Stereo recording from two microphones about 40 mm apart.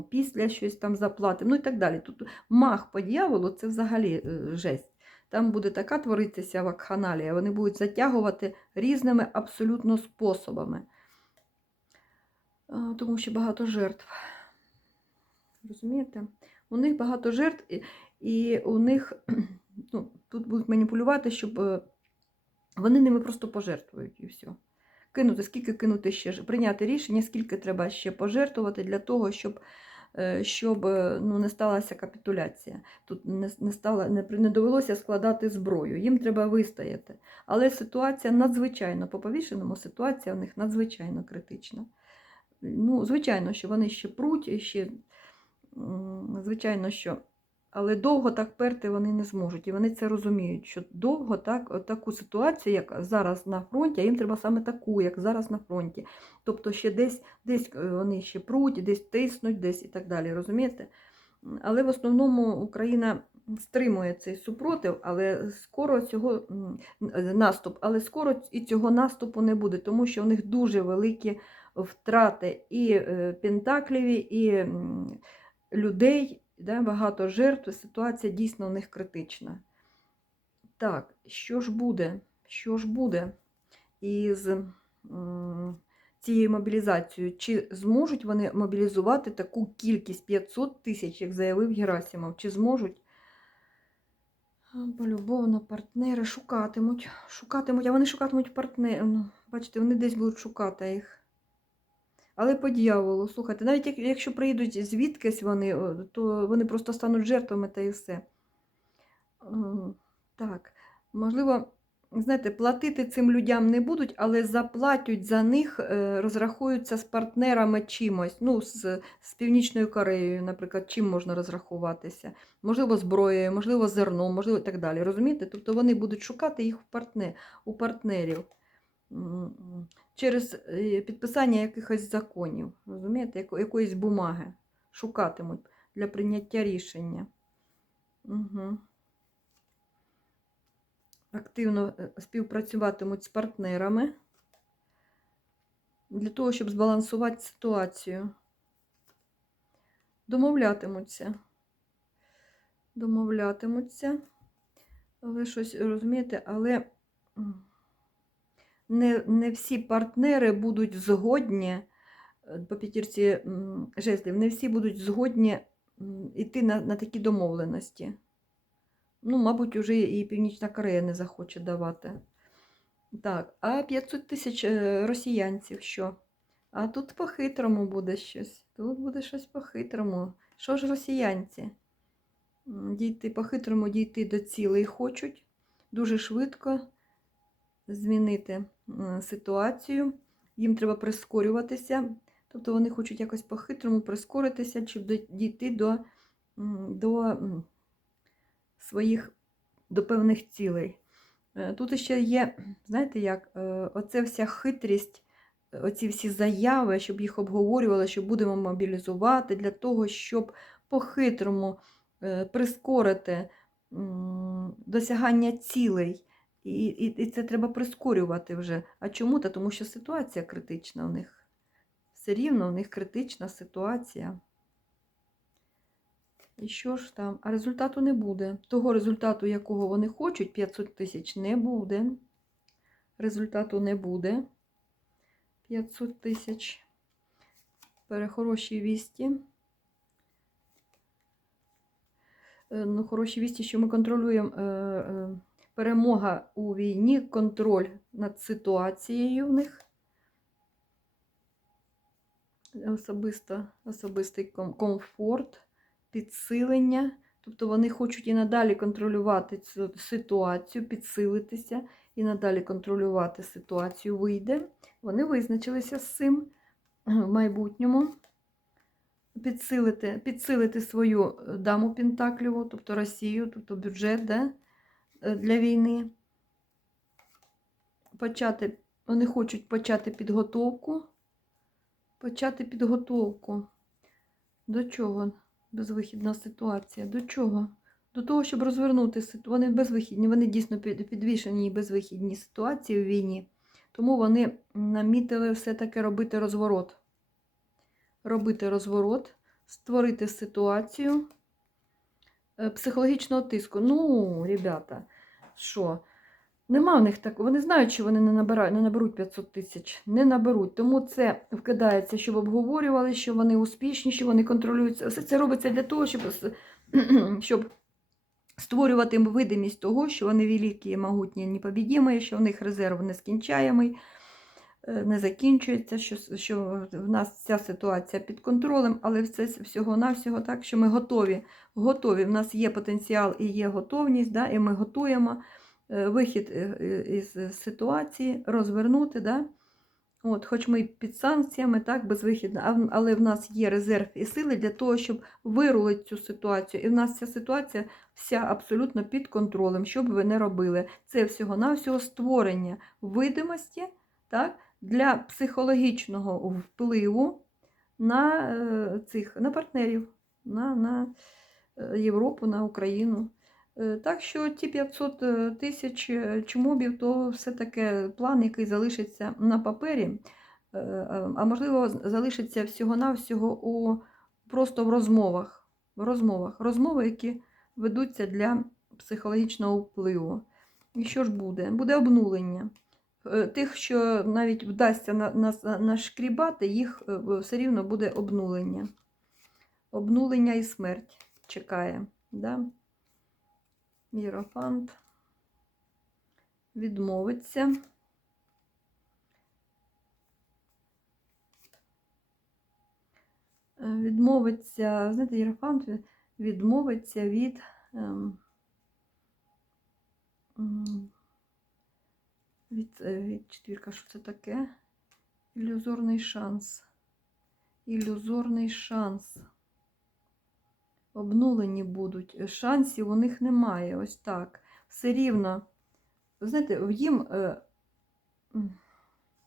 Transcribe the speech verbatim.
після щось там заплатимо, ну і так далі. Тут мах по дьяволу – це взагалі жесть. Там буде така творитися вакханалія, вони будуть затягувати різними абсолютно способами. Тому що багато жертв. Розумієте? У них багато жертв, і у них, ну, тут будуть маніпулювати, щоб вони ними просто пожертвують і все. Кинути, скільки кинути ще, прийняти рішення, скільки треба ще пожертвувати для того, щоб, щоб ну, не сталася капітуляція. Тут не, не, стало, не, не довелося складати зброю, їм треба вистояти. Але ситуація надзвичайно, по повішеному ситуація у них надзвичайно критична. Ну, звичайно, що вони ще пруть, і ще, звичайно, що, але довго так перти вони не зможуть. І вони це розуміють, що довго так, таку ситуацію, як зараз на фронті, а їм треба саме таку, як зараз на фронті. Тобто ще десь, десь вони ще пруть, десь тиснуть, десь і так далі, розумієте? Але в основному Україна стримує цей супротив, але скоро цього наступ, але скоро і цього наступу не буде, тому що у них дуже великі втрати і пентакліві, і людей, да, багато жертв, ситуація дійсно у них критична. Так, що ж буде? Що ж буде із цією мобілізацією? Чи зможуть вони мобілізувати таку кількість п'ятсот тисяч, як заявив Герасимов? Чи зможуть? Полюбовно партнери шукатимуть, шукатимуть, а вони шукатимуть партнерів. Ну, бачите, вони десь будуть шукати їх. Але по дьяволу, слухайте, навіть якщо приїдуть звідкись вони, то вони просто стануть жертвами та і все. Так, можливо, знаєте, платити цим людям не будуть, але заплатять за них, розрахуються з партнерами чимось. Ну, з, з Північною Кореєю, наприклад, чим можна розрахуватися. Можливо, зброєю, можливо, зерном, можливо, і так далі. Розумієте? Тобто вони будуть шукати їх у, партнер, у партнерів. Через підписання якихось законів, розумієте, якоїсь бумаги шукатимуть для прийняття рішення. Угу. Активно співпрацюватимуть з партнерами для того, щоб збалансувати ситуацію. Домовлятимуться. Домовлятимуться. Але щось, розумієте, але Не, не всі партнери будуть згодні, по п'ятірці жезлів, не всі будуть згодні йти на, на такі домовленості. Ну, мабуть, уже і Північна Корея не захоче давати. Так, а п'ятсот тисяч росіянців що? А тут по-хитрому буде щось. Тут буде щось по-хитрому. Що ж росіянці? Дійти, по-хитрому дійти до цілей хочуть. Дуже швидко змінити ситуацію. Їм треба прискорюватися. Тобто вони хочуть якось по-хитрому прискоритися, щоб дійти до, до своїх, до певних цілей. Тут ще є, знаєте як, оце вся хитрість, оці всі заяви, щоб їх обговорювали, що будемо мобілізувати для того, щоб по-хитрому прискорити досягання цілей. І, і, і це треба прискорювати вже. А чому? Та тому що ситуація критична у них. Все рівно у них критична ситуація. І що ж там? А результату не буде. Того результату, якого вони хочуть, п'ятсот тисяч, не буде. Результату не буде. п'ятсот тисяч. Перехороші вісті. Ну, хороші вісті, що ми контролюємо е, е, перемога у війні, контроль над ситуацією в них. Особисто, особистий комфорт, підсилення. Тобто вони хочуть і надалі контролювати цю ситуацію, підсилитися, і надалі контролювати ситуацію вийде. Вони визначилися з цим в майбутньому. Підсилити, підсилити свою даму Пентакліву, тобто Росію, тобто бюджет, да, для війни. Почати, вони хочуть почати підготовку. Почати підготовку. До чого? Безвихідна ситуація. До чого? До того, щоб розвернути ситуацію. Вони безвихідні, вони дійсно підвішені і безвихідні ситуації в війні. Тому вони намітили все-таки робити розворот. Робити розворот, створити ситуацію психологічного тиску. Ну, ребята, що? Нема в них такого. Вони знають, що вони не набирають, не наберуть п'ятсот тисяч. Не наберуть. Тому це вкидається, щоб обговорювали, що вони успішні, що вони контролюються. Все це робиться для того, щоб, щоб створювати видимість того, що вони великі, могутні, непобідімі, що в них резерв нескінчаємий, не закінчується, що, що в нас ця ситуація під контролем, але це всього-навсього так, що ми готові. Готові. В нас є потенціал і є готовність, да, і ми готуємо вихід із ситуації, розвернути, да? От, хоч ми під санкціями, так, безвихідно, але в нас є резерв і сили для того, щоб вирулити цю ситуацію. І в нас ця ситуація вся абсолютно під контролем, що б ви не робили. Це всього-навсього створення видимості, так, для психологічного впливу на цих, на партнерів, на, на Європу, на Україну. Так що ті п'ятсот тисяч чмобів, то все-таки план, який залишиться на папері, а можливо залишиться всього-навсього у, просто в розмовах. В розмовах. Розмови, які ведуться для психологічного впливу. І що ж буде? Буде обнулення. Тих, що навіть вдасться нашкрібати, їх все рівно буде обнулення. Обнулення і смерть чекає. Да? Єрофант відмовиться. Відмовиться, знаєте, Єрофант відмовиться від від, від четвірка, що це таке? Ілюзорний шанс. Ілюзорний шанс. Обнулені будуть. Шансів у них немає. Ось так. Все рівно. Ви знаєте, їм,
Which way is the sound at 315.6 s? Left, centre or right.
Right.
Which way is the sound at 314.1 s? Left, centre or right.
Right.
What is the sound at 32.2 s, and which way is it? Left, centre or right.
Speech, right.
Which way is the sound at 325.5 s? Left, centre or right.
Right.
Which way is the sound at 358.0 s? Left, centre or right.
Right.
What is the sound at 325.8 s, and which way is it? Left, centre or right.
Speech, right.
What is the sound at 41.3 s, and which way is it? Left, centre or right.
Speech, centre.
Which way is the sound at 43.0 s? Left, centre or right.
Centre.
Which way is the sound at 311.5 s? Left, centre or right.
Right.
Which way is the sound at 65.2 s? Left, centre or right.
Right.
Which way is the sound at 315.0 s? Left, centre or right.
Centre.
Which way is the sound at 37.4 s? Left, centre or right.
Right.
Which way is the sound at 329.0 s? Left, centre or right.
Right.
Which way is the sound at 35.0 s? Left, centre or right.
Right.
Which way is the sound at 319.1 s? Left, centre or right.
Right.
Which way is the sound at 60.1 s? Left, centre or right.
Right.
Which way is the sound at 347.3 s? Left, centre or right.
Right.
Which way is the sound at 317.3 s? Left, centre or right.
Right.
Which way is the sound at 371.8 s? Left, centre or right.
Centre.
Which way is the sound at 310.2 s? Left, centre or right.
Right.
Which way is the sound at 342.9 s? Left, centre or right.
Right.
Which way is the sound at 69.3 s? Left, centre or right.
Right.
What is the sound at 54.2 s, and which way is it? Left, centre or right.
Speech, right.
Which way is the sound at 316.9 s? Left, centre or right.
Right.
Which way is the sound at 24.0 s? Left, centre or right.
Right.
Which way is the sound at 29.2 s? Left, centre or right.
Centre.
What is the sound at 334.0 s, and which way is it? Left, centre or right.
Speech, right.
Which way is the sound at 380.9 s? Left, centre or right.
Centre.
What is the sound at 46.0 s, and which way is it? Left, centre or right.
Speech, right.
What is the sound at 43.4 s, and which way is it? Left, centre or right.
Speech, right.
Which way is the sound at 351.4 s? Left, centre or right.
Right.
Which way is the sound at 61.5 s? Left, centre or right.
Centre.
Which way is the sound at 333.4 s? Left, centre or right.
Right.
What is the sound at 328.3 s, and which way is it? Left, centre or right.
Speech, right.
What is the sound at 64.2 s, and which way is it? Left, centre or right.
Speech, right.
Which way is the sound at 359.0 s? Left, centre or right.
Right.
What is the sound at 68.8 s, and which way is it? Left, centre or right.
Speech, right.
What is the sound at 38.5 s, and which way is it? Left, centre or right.
Speech, right.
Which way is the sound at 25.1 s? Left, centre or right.
Right.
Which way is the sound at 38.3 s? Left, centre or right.
Right.